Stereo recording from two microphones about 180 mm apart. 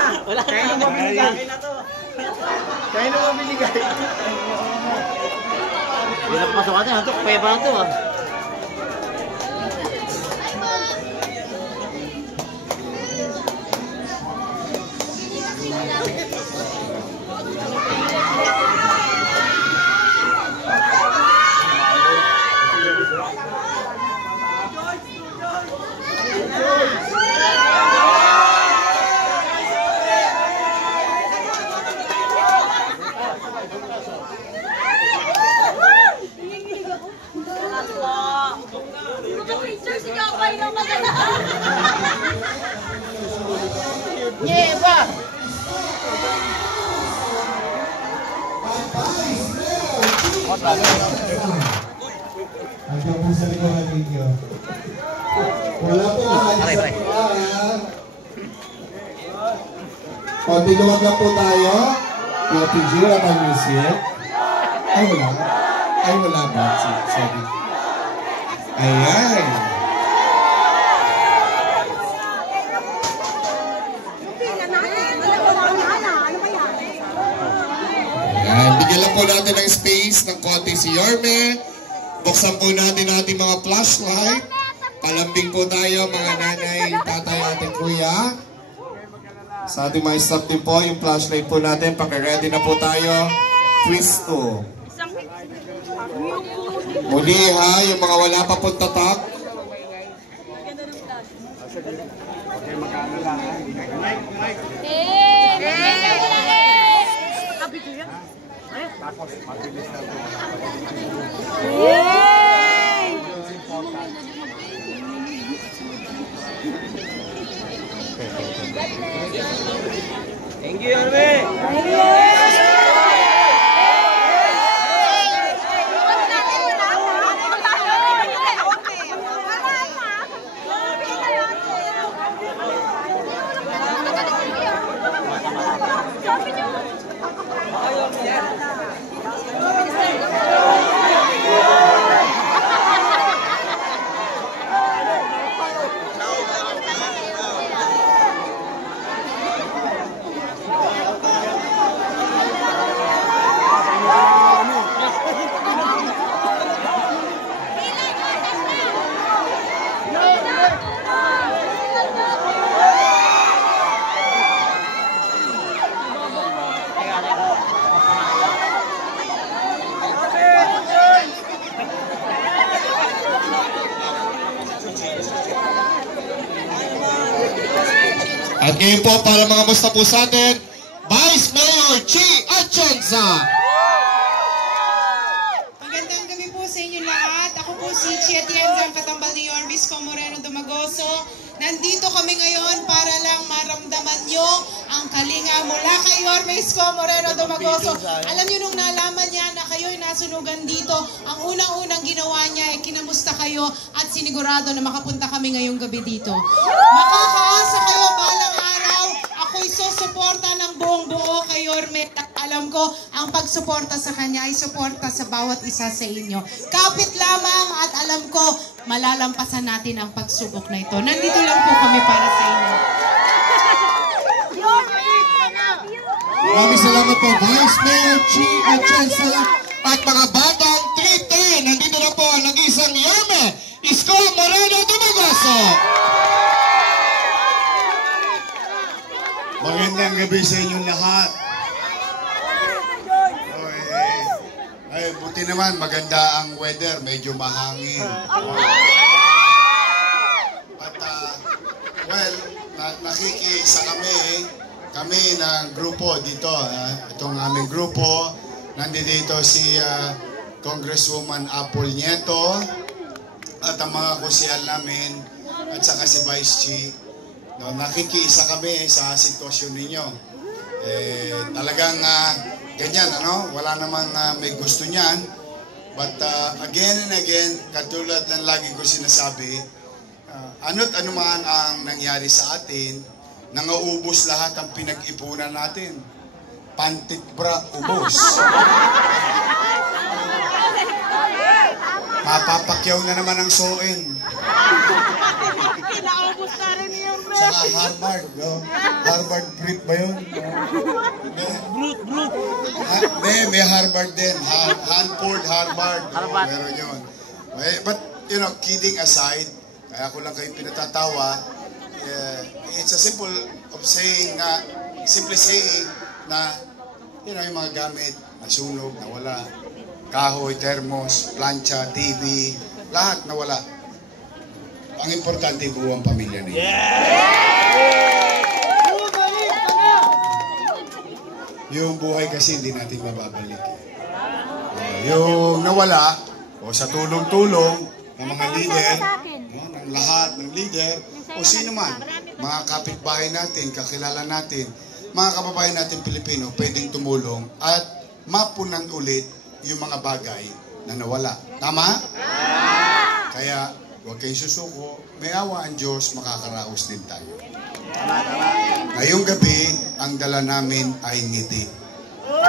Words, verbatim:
Wala na. Kaya nung mabiligay. Kaya nung mabiligay. Hindi na papasok natin. Ito, kaya ba ito ah? Nyeba! Hanggang po sa likuran ninyo. Wala po maalis sa kuhaan. Kontinuwag lang po tayo. P G, wala tayong music. Ay, wala. Ay, wala ba? Sorry. Ayan. Ayan, bigyan lang po natin ng space ng konti si Yorme. Buksan po natin natin mga flashlight. Palambing po tayo mga nanay, tatay, ating kuya. Sa ating mga staff din po, yung flashlight po natin. Pag-ready na po tayo. Twist to. Muli ha, yung mga wala pa po tatak. Tapos mabilis na ito. Yay! Thank you, Yorme! Thank you! At ngayon po, para mga musta po sa atin, Vice Mayor Chi Atienza. Magandang gabi po sa inyo lahat. Ako po si Chi Atienza, ang katambal ni Yorme Isko Moreno. Magoso, nandito kami ngayon para lang maramdaman nyo ang kalinga mula kay Yorme Isko Moreno Dumagoso. Alam nyo nung nalaman niya na kayo'y nasunugan dito, ang unang-unang ginawa niya ay kinamusta kayo at sinigurado na makapunta kami ngayong gabi dito. Makakaasa kayo balang araw, ako'y susuporta ng buong buo kay Yorme. Alam ko, ang pagsuporta sa kanya ay suporta sa bawat isa sa inyo. Kapit lamang at alam ko, malalampasan natin ang pagsubok na ito. Nandito lang po kami para sa inyo. Maraming salamat po, Vice Mayor Chee Atienza at mga batang three ten. Nandito na po ang nag-isang Yorme Isko Moreno Dumagoso. Magandang gabi sa inyong lahat. Ay, buti naman, maganda ang weather, medyo mahangin. But, uh, well, na nakikisa kami, kami ng grupo dito. Uh, itong aming grupo, nandito si uh, Congresswoman Apple Nieto, at ang mga kusyal namin, at saka si Vice Chee. No, nakikisa kami sa sitwasyon ninyo. Eh, talagang... Uh, Ganyan, ano? Wala namang uh, may gusto niyan. But uh, again and again, katulad ng lagi ko sinasabi, uh, ano't anuman ang nangyari sa atin, nangaubos lahat ang pinag-ipunan natin. Pantit bra, ubos. Mapapakyaw na naman ang soin. Kinaubos na rin yung bro. Saka Harvard, no? Harvard brief ba yun? Brut, brut. Hindi, may Harvard din. Hanford, Harvard. Harvard. Meron yun. But, you know, kidding aside, kaya ko lang kayo pinatatawa, uh, it's a simple of saying na, simply saying na, you know, yung mga gamit, nasunog, nawala. Kahoy, thermos, plancha, T V, lahat nawala. Ang importante, buong pamilya niya. Yeah! Yung buhay kasi hindi natin mababalik. Uh, yung nawala, o sa tulong-tulong ng mga leader, no, ng lahat ng leader, o sino man, mga kapitbahay natin, kakilala natin, mga kababayan natin Pilipino, pwedeng tumulong at mapunan ulit yung mga bagay na nawala. Tama? Kaya, huwag kayong susuko, may awa ang Diyos, makakaraos din tayo. Ngayong gabi, ang dala namin ay ngiti.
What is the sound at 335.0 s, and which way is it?
Music, 30° right (ahead or behind).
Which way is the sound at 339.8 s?
50° left (ahead or behind).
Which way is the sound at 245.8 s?
20° left (ahead or behind).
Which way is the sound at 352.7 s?
5° left (ahead or behind).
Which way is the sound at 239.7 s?
40° right (ahead or behind).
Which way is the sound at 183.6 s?
60° right (ahead or behind).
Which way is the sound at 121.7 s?
40° right (ahead or behind).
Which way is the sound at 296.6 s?
45° left (ahead or behind).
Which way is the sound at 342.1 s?
45° left (ahead or behind).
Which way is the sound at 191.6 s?
45° left (ahead or behind).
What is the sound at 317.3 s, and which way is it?
A man's voice, 30° left (ahead or behind).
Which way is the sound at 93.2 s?
50° right (ahead or behind).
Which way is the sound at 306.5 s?
20° left (ahead or behind).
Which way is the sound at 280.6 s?
25° left (ahead or behind).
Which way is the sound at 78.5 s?
60° left (ahead or behind).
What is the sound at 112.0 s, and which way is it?
Crowd, 30° right (ahead or behind).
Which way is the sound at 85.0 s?
60° left (ahead or behind).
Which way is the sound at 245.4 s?
5° right (ahead or behind).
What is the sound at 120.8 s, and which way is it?
Speech, 55° right (ahead or behind).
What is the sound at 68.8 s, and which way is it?
Speech, 65° left (ahead or behind).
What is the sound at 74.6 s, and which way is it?
Chatter, 55° right (ahead or behind).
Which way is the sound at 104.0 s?
60° left (ahead or behind).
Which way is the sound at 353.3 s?
25° left (ahead or behind).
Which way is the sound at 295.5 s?
40° left (ahead or behind).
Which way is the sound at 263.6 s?
25° left (ahead or behind).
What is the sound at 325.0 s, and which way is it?
A man's voice, 45° right (ahead or behind).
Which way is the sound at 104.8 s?
35° right (ahead or behind).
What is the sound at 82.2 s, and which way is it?
Speech, 55° left (ahead or behind).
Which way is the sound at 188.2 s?
35° left (ahead or behind).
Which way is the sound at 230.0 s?
20° left (ahead or behind).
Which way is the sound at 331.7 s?
55° right (ahead or behind).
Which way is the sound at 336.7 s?
25° left (ahead or behind).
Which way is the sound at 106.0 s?
35° right (ahead or behind).